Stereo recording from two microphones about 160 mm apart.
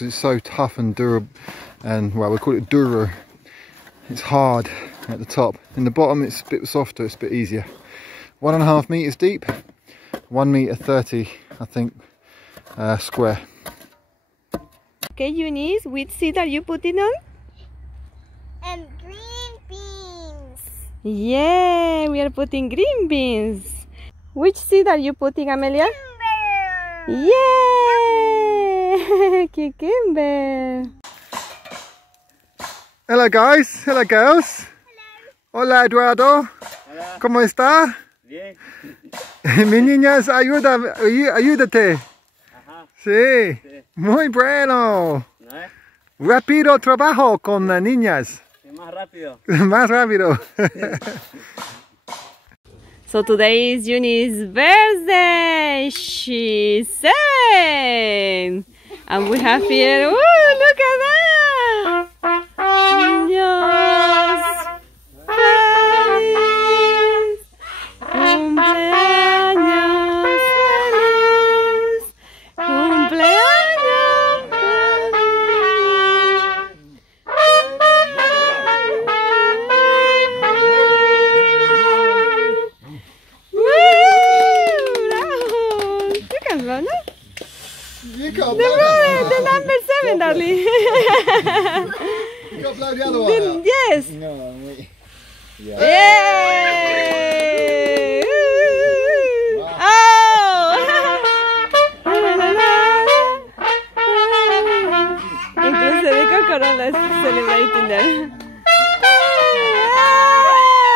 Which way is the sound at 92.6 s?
90° left.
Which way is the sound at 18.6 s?
5° left (ahead or behind).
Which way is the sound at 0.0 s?
10° right (ahead or behind).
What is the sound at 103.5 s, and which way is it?
Brass instrument, 40° left (ahead or behind).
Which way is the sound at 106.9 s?
45° left (ahead or behind).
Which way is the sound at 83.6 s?
Centre (ahead or behind).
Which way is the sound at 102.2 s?
10° right (ahead or behind).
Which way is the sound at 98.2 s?
5° right (ahead or behind).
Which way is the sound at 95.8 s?
5° right (ahead or behind).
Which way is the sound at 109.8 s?
15° right (ahead or behind).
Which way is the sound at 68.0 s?
35° left (ahead or behind).